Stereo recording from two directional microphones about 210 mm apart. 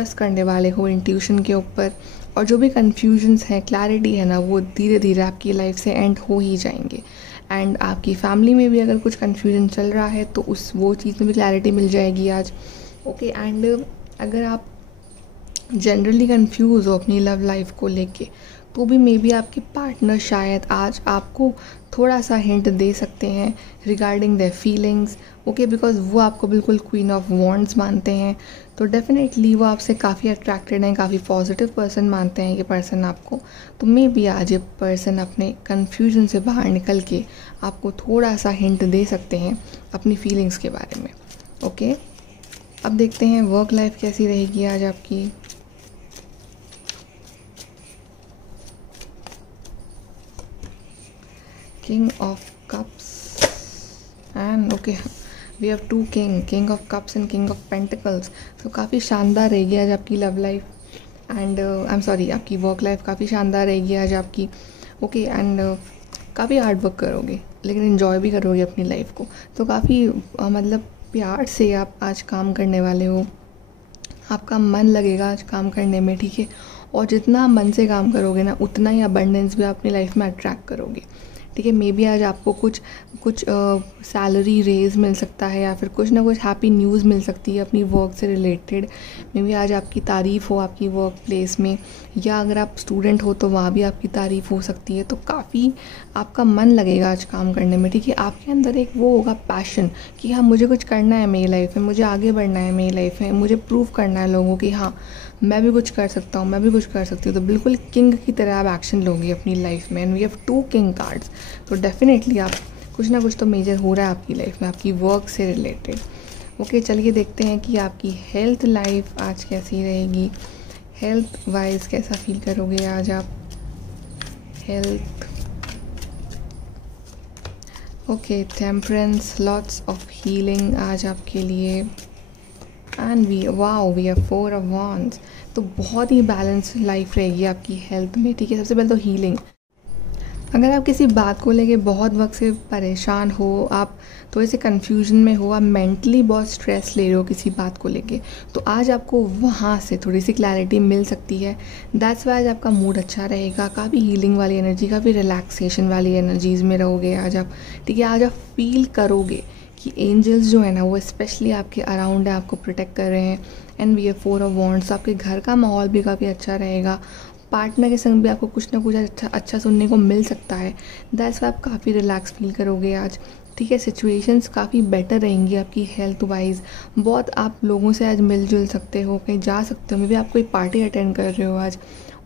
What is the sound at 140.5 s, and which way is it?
A woman's voice, 45° left (ahead or behind).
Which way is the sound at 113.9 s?
45° left (ahead or behind).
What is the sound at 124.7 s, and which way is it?
A woman's voice, 45° left (ahead or behind).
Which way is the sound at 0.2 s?
50° left (ahead or behind).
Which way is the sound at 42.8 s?
45° left (ahead or behind).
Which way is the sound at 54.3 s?
45° left (ahead or behind).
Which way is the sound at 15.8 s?
50° left (ahead or behind).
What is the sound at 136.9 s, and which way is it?
A woman's voice, 40° left (ahead or behind).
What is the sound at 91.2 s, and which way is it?
A woman's voice, 35° left (ahead or behind).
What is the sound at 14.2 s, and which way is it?
A woman's voice, 50° left (ahead or behind).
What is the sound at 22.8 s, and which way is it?
A woman's voice, 45° left (ahead or behind).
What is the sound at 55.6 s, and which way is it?
A woman's voice, 45° left (ahead or behind).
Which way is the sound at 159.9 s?
40° left (ahead or behind).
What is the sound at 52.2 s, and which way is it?
A woman's voice, 55° left (ahead or behind).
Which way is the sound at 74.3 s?
45° left (ahead or behind).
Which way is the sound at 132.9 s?
45° left (ahead or behind).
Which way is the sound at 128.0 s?
45° left (ahead or behind).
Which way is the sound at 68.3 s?
45° left (ahead or behind).